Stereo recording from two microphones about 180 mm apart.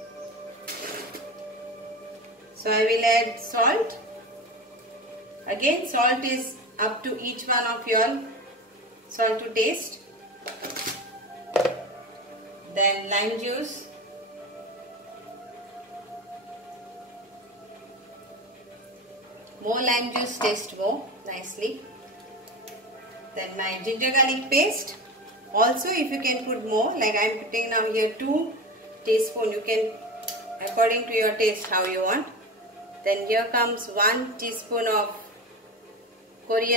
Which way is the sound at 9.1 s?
50° right (ahead or behind).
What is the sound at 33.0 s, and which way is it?
A woman's voice, 55° right (ahead or behind).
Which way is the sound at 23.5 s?
50° right (ahead or behind).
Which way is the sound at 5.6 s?
50° right (ahead or behind).